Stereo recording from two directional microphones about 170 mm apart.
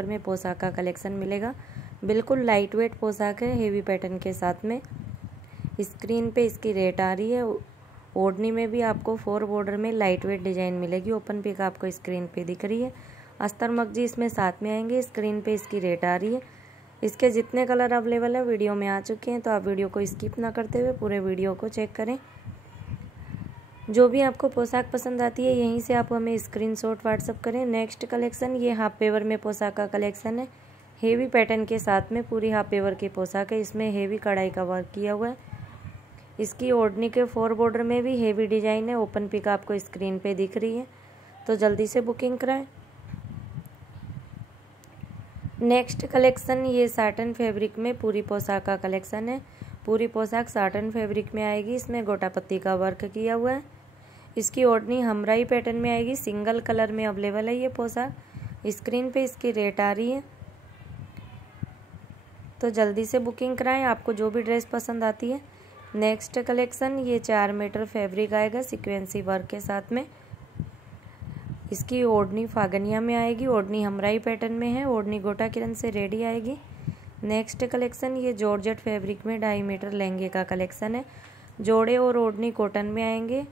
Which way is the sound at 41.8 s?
20° right (ahead or behind).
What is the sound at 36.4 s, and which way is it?
A woman's voice, 10° right (ahead or behind).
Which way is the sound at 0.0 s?
15° right (ahead or behind).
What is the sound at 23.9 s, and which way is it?
A woman's voice, 20° right (ahead or behind).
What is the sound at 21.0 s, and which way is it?
A woman's voice, 15° right (ahead or behind).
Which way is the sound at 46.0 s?
20° right (ahead or behind).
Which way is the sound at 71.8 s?
20° right (ahead or behind).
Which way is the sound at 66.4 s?
20° right (ahead or behind).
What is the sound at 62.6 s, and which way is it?
A woman's voice, 20° right (ahead or behind).